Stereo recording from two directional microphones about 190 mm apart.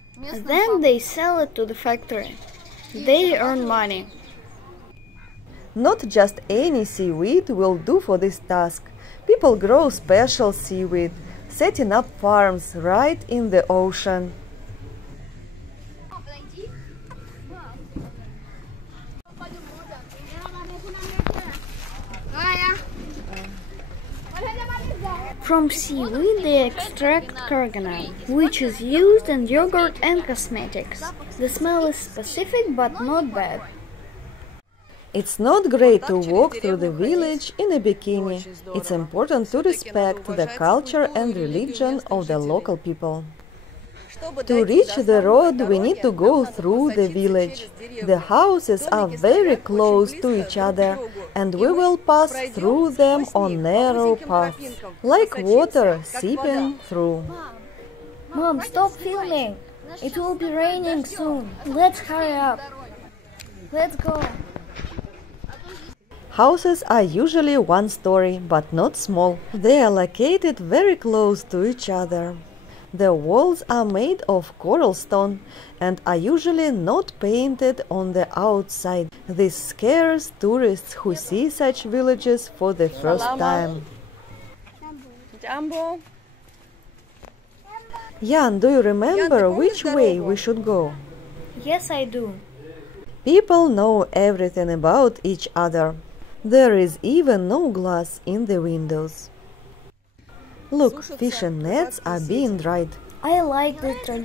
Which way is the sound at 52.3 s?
5° left (ahead or behind).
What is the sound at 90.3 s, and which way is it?
A woman's voice, 15° left (ahead or behind).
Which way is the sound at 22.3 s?
45° right (ahead or behind).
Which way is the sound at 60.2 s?
20° left (ahead or behind).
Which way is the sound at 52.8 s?
20° left (ahead or behind).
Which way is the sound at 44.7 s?
20° left (ahead or behind).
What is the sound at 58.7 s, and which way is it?
A woman's voice, 15° left (ahead or behind).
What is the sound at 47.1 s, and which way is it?
A woman's voice, 20° left (ahead or behind).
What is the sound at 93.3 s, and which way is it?
A woman's voice, 20° left (ahead or behind).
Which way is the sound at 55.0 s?
20° left (ahead or behind).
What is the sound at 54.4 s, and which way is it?
A woman's voice, 5° left (ahead or behind).